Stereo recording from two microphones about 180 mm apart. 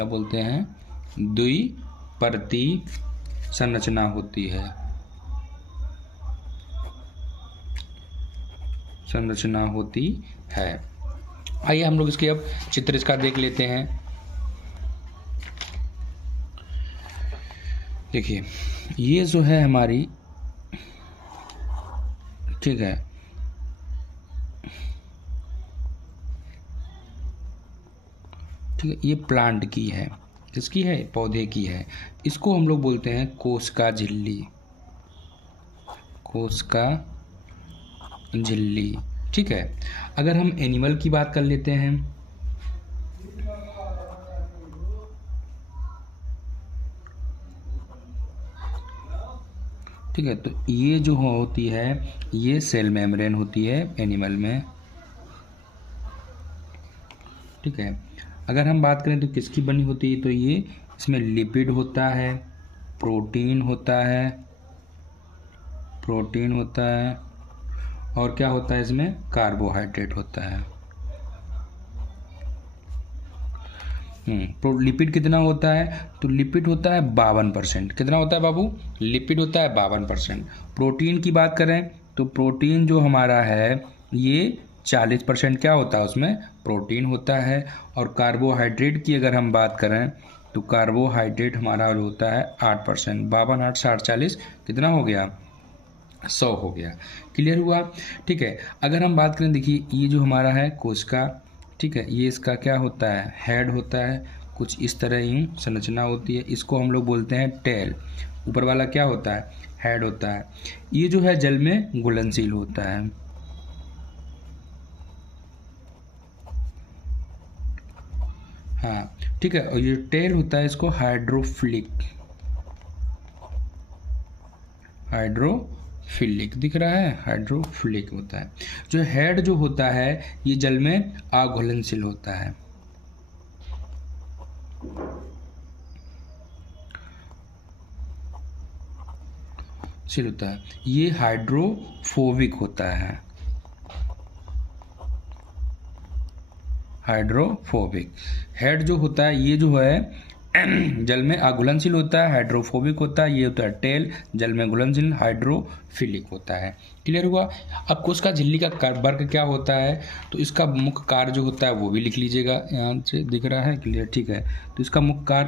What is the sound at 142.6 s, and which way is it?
Speech, 75° left (ahead or behind).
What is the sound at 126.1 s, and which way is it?
Speech, 55° left (ahead or behind).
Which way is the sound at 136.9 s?
65° left (ahead or behind).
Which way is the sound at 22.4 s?
60° left (ahead or behind).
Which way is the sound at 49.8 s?
60° left (ahead or behind).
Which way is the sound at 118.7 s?
60° left (ahead or behind).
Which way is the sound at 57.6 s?
55° left (ahead or behind).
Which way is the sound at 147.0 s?
75° left (ahead or behind).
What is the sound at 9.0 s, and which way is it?
Speech, 70° left (ahead or behind).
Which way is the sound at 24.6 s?
55° left (ahead or behind).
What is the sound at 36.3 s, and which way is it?
Speech, 60° left (ahead or behind).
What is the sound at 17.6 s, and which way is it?
Speech, 50° left (ahead or behind).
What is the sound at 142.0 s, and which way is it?
Speech, 60° left (ahead or behind).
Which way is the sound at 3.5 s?
70° left (ahead or behind).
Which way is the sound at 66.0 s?
55° left (ahead or behind).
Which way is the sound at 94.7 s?
65° left (ahead or behind).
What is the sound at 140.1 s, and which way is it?
Speech, 60° left (ahead or behind).